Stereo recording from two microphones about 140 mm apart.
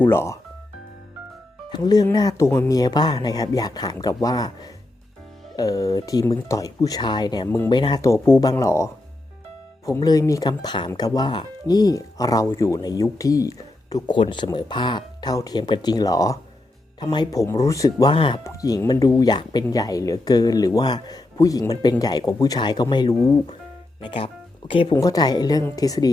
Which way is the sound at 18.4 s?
20° left (ahead or behind).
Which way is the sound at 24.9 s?
25° left (ahead or behind).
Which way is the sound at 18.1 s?
35° left (ahead or behind).